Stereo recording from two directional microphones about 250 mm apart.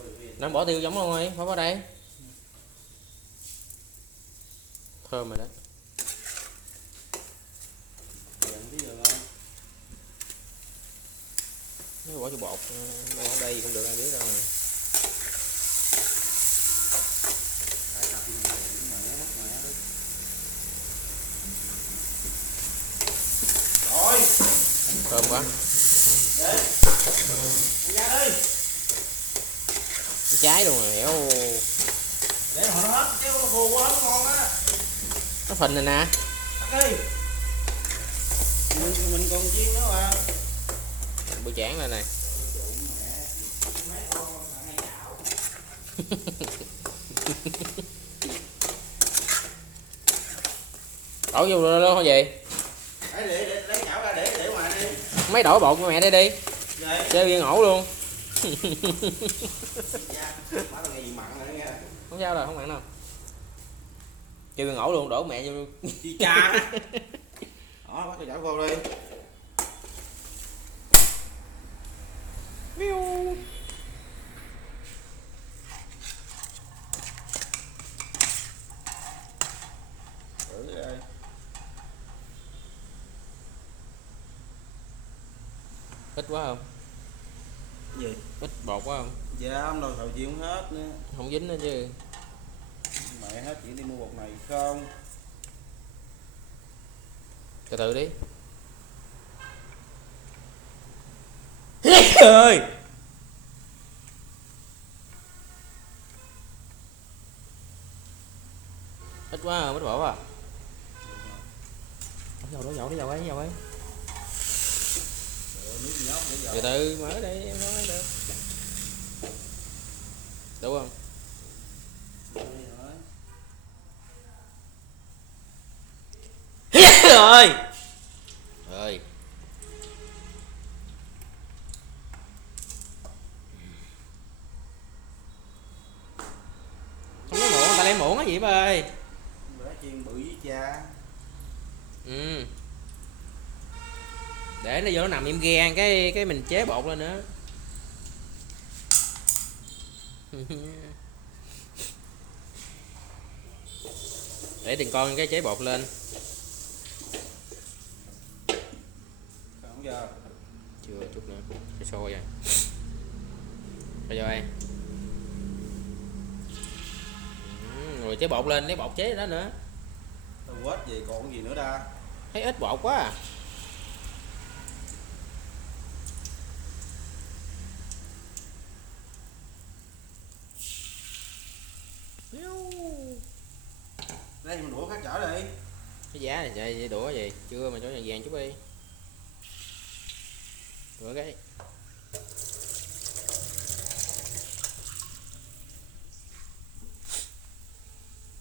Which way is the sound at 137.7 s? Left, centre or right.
Right.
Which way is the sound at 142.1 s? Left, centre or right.
Right.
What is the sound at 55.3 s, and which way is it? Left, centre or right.
Speech, centre.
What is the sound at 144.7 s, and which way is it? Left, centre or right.
Speech, right.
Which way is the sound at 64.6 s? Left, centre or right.
Centre.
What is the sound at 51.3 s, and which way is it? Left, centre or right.
Speech, centre.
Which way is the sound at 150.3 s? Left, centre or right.
Centre.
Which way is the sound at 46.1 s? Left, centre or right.
Centre.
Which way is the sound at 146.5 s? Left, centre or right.
Right.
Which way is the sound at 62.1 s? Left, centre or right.
Centre.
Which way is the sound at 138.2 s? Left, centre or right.
Right.